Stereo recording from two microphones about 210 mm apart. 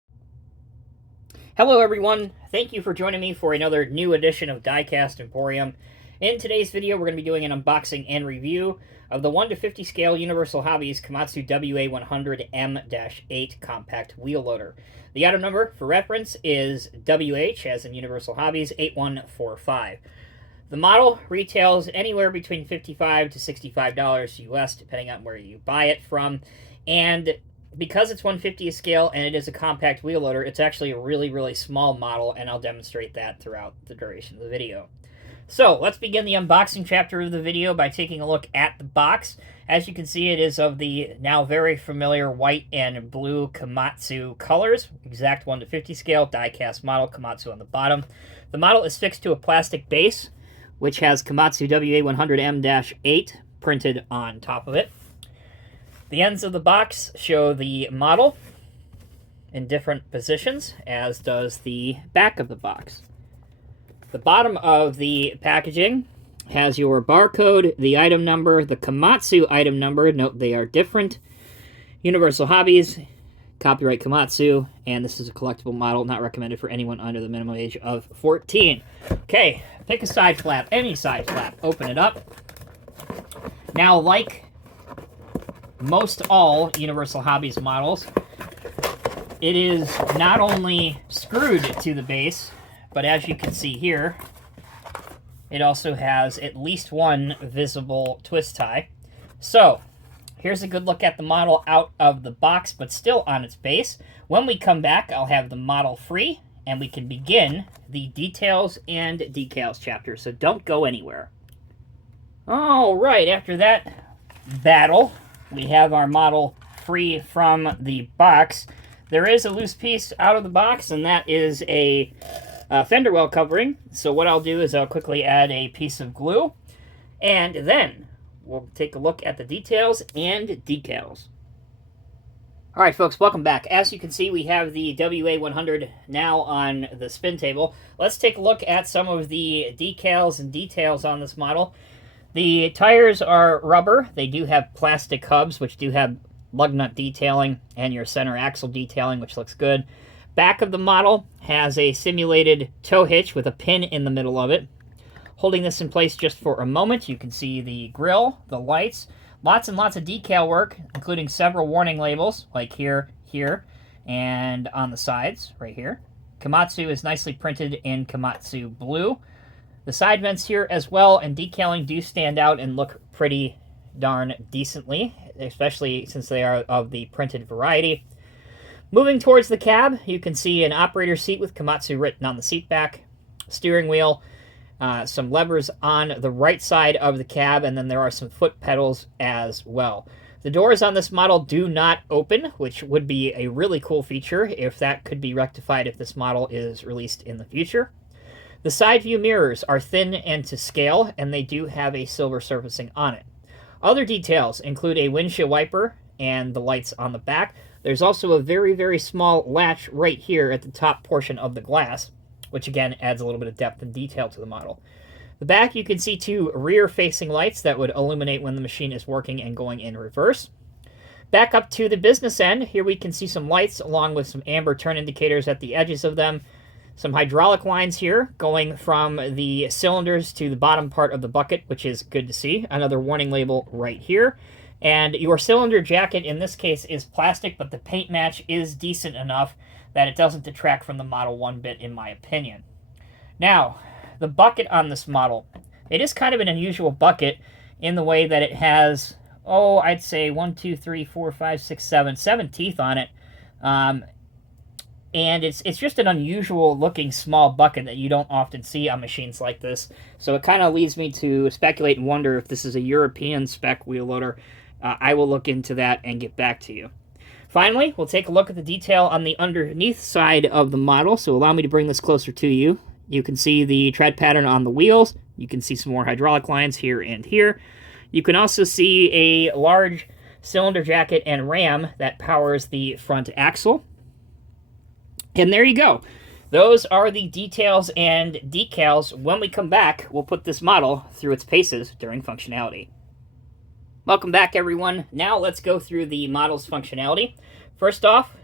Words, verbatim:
Hello everyone, thank you for joining me for another new edition of Diecast Emporium. In today's video, we're going to be doing an unboxing and review of the one to fifty scale Universal Hobbies Komatsu W A one hundred M eight Compact Wheel Loader. The item number, for reference, is W H, as in Universal Hobbies, eight one four five. The model retails anywhere between fifty-five to sixty-five dollars U S, depending on where you buy it from, and because it's one fiftieth scale and it is a compact wheel loader, it's actually a really, really small model, and I'll demonstrate that throughout the duration of the video. So, let's begin the unboxing chapter of the video by taking a look at the box. As you can see, it is of the now very familiar white and blue Komatsu colors, exact one to fifty scale, die-cast model, Komatsu on the bottom. The model is fixed to a plastic base, which has Komatsu W A one hundred M eight printed on top of it. The ends of the box show the model in different positions, as does the back of the box. The bottom of the packaging has your barcode, the item number, the Komatsu item number. Note they are different. Universal Hobbies, copyright Komatsu, and this is a collectible model, not recommended for anyone under the minimum age of fourteen. Okay, pick a side flap, any side flap, open it up. Now, like most all Universal Hobbies models, it is not only screwed to the base, but as you can see here, it also has at least one visible twist tie. So, here's a good look at the model out of the box, but still on its base. When we come back, I'll have the model free, and we can begin the details and decals chapter, so don't go anywhere. All right, after that battle, we have our model free from the box. There is a loose piece out of the box, and that is a, a fender well covering. So what I'll do is I'll quickly add a piece of glue, and then we'll take a look at the details and decals. All right, folks, welcome back. As you can see, we have the W A one hundred now on the spin table. Let's take a look at some of the decals and details on this model. The tires are rubber. They do have plastic hubs, which do have lug nut detailing, and your center axle detailing, which looks good. Back of the model has a simulated tow hitch with a pin in the middle of it. Holding this in place just for a moment, you can see the grille, the lights, lots and lots of decal work, including several warning labels, like here, here, and on the sides, right here. Komatsu is nicely printed in Komatsu blue. The side vents here as well and decaling do stand out and look pretty darn decently, especially since they are of the printed variety. Moving towards the cab, you can see an operator seat with Komatsu written on the seat back, steering wheel, uh, some levers on the right side of the cab, and then there are some foot pedals as well. The doors on this model do not open, which would be a really cool feature if that could be rectified if this model is released in the future. The side view mirrors are thin and to scale, and they do have a silver surfacing on it. Other details include a windshield wiper and the lights on the back. There's also a very, very small latch right here at the top portion of the glass, which again adds a little bit of depth and detail to the model. The back, you can see two rear-facing lights that would illuminate when the machine is working and going in reverse. Back up to the business end, here we can see some lights along with some amber turn indicators at the edges of them. Some hydraulic lines here going from the cylinders to the bottom part of the bucket, which is good to see. Another warning label right here. And your cylinder jacket in this case is plastic, but the paint match is decent enough that it doesn't detract from the model one bit, in my opinion. Now, the bucket on this model. It is kind of an unusual bucket in the way that it has, oh, I'd say one, two, three, four, five, six, seven, seven teeth on it. Um... And it's it's just an unusual looking small bucket that you don't often see on machines like this. So it kind of leads me to speculate and wonder if this is a European spec wheel loader. Uh, I will look into that and get back to you. Finally, we'll take a look at the detail on the underneath side of the model. So allow me to bring this closer to you. You can see the tread pattern on the wheels. You can see some more hydraulic lines here and here. You can also see a large cylinder jacket and ram that powers the front axle. And there you go. Those are the details and decals. When we come back, we'll put this model through its paces during functionality. Welcome back, everyone. Now let's go through the model's functionality. First off,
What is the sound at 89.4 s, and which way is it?
Speech, 30° right (ahead or behind).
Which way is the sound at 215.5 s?
40° right (ahead or behind).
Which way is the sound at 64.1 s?
30° right (ahead or behind).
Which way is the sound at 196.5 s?
70° right (ahead or behind).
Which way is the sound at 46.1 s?
40° right (ahead or behind).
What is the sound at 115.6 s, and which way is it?
A woman's voice, 30° right (ahead or behind).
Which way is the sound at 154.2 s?
30° right (ahead or behind).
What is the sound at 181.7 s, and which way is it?
Speech, 35° right (ahead or behind).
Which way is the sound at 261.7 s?
40° right (ahead or behind).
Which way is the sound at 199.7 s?
70° right (ahead or behind).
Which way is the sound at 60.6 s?
40° right (ahead or behind).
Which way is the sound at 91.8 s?
35° right (ahead or behind).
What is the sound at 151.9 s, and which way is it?
Speech, 60° right (ahead or behind).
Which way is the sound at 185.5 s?
35° right (ahead or behind).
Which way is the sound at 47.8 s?
80° right.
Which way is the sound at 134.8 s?
35° right (ahead or behind).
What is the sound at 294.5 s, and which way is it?
Speech, 20° right (ahead or behind).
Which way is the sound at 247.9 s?
30° right (ahead or behind).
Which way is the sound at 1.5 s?
20° right (ahead or behind).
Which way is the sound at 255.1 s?
35° right (ahead or behind).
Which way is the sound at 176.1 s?
70° right (ahead or behind).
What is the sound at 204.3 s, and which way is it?
Speech, 35° right (ahead or behind).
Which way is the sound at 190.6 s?
35° right (ahead or behind).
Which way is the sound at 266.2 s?
50° right (ahead or behind).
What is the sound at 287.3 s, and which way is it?
Speech, 65° right (ahead or behind).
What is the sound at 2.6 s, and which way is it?
Speech, 30° right (ahead or behind).